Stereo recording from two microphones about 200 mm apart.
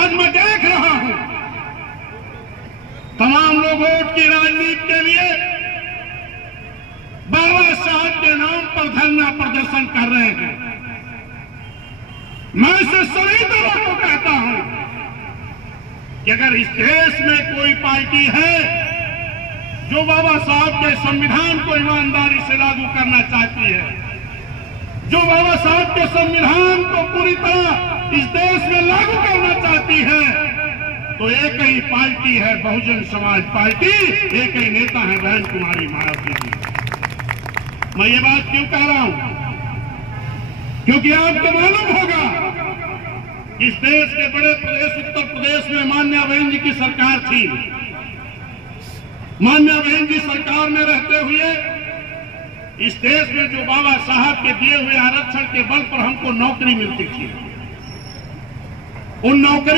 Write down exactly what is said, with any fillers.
आज मैं देख रहा हूं तमाम लोग वोट की राजनीति के लिए बाबा साहब के नाम पर धरना प्रदर्शन कर रहे हैं। मैं से सभी दलों को कहता हूं कि अगर इस देश में कोई पार्टी है जो बाबा साहब के संविधान को ईमानदारी से लागू करना चाहती है, जो बाबा साहब के संविधान को पूरी तरह इस देश में लागू करना चाहती है, तो एक ही पार्टी है बहुजन समाज पार्टी, एक ही नेता है बहन कुमारी मायावती जी। मैं ये बात क्यों कह रहा हूं? क्योंकि आपको मालूम होगा इस देश के बड़े प्रदेश उत्तर प्रदेश में मान्या बहन जी की सरकार थी। मान्या बहन जी सरकार में रहते हुए इस देश में जो बाबा साहब के दिए हुए आरक्षण के बल पर हमको नौकरी मिलती थी, उन नौकरी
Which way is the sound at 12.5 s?
35° right (ahead or behind).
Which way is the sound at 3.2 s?
40° right (ahead or behind).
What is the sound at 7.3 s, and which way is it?
A man's voice, 40° right (ahead or behind).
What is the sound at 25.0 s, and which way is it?
A man's voice, 35° right (ahead or behind).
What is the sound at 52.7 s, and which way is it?
A man's voice, 30° right (ahead or behind).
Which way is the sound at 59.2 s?
35° right (ahead or behind).